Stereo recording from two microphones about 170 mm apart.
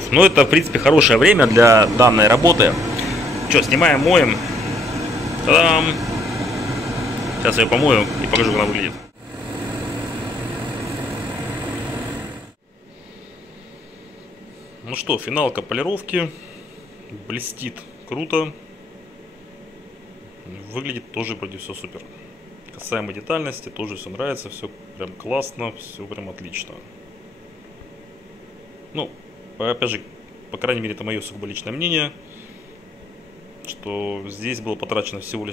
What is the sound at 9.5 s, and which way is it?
Vehicle, 15° right (ahead or behind).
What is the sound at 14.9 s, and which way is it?
Speech, 5° right (ahead or behind).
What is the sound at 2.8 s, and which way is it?
Air conditioning, 20° right (ahead or behind).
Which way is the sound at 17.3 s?
10° right (ahead or behind).